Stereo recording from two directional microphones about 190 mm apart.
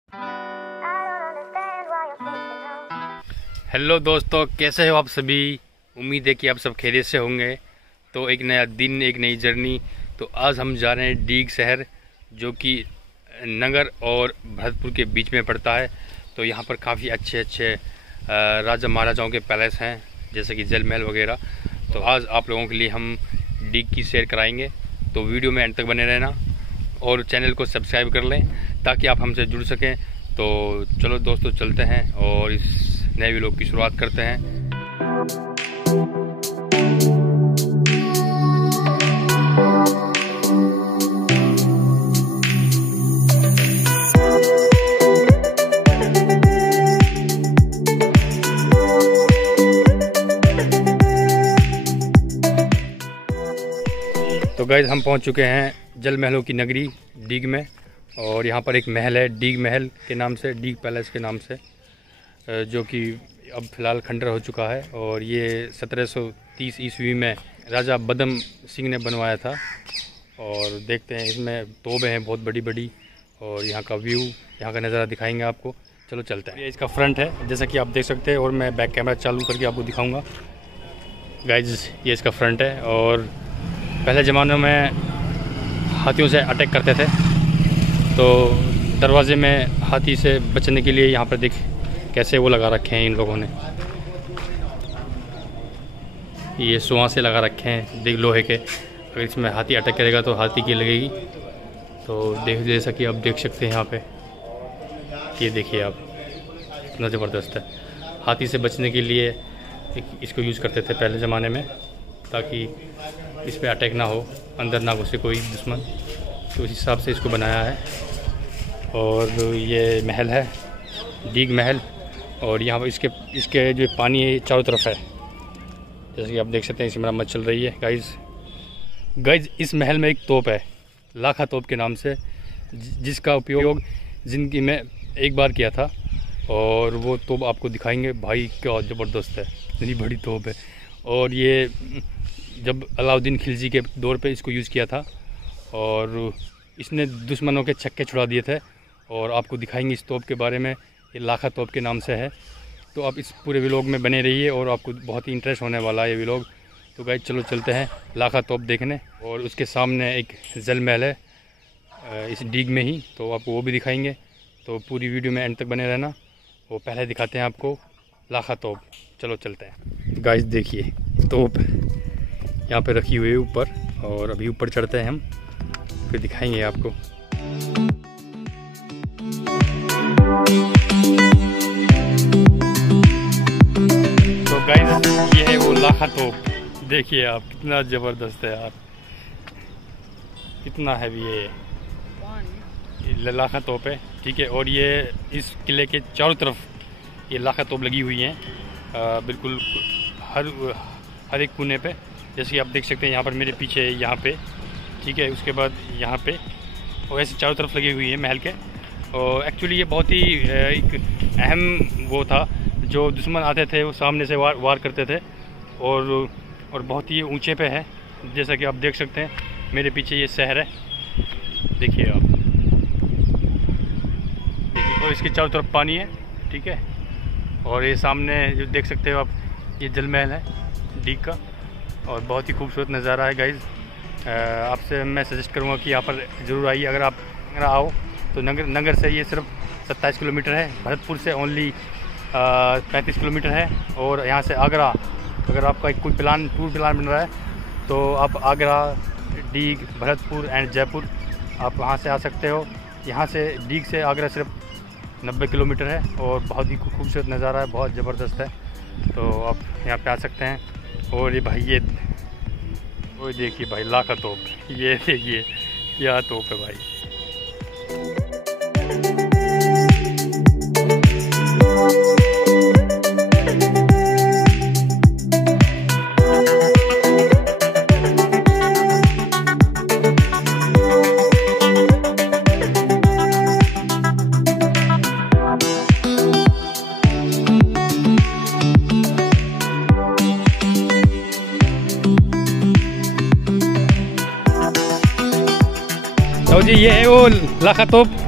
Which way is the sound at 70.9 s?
Centre (ahead or behind).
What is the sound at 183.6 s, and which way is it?
Music, centre (ahead or behind).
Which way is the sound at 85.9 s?
5° right (ahead or behind).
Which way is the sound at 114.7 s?
Centre (ahead or behind).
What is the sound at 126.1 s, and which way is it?
Speech, centre (ahead or behind).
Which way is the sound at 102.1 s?
10° left (ahead or behind).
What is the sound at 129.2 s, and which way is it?
Speech, centre (ahead or behind).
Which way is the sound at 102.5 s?
Centre (ahead or behind).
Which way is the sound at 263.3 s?
5° right (ahead or behind).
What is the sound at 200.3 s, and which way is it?
Speech, 10° left (ahead or behind).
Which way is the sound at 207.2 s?
10° left (ahead or behind).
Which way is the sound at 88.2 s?
Centre (ahead or behind).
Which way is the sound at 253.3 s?
10° right (ahead or behind).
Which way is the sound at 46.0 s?
Centre (ahead or behind).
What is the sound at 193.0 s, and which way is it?
Speech, 10° left (ahead or behind).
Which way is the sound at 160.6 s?
Centre (ahead or behind).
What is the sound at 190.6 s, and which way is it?
Speech, 15° left (ahead or behind).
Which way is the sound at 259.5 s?
10° right (ahead or behind).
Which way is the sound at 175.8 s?
Centre (ahead or behind).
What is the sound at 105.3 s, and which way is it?
Speech, centre (ahead or behind).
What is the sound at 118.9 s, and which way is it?
Speech, 5° left (ahead or behind).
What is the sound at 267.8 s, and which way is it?
Music, centre (ahead or behind).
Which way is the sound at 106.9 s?
Centre (ahead or behind).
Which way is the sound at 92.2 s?
Centre (ahead or behind).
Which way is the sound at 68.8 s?
Centre (ahead or behind).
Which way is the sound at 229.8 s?
5° right (ahead or behind).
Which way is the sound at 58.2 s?
Centre (ahead or behind).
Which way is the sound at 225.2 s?
5° right (ahead or behind).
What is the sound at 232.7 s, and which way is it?
Speech, 5° right (ahead or behind).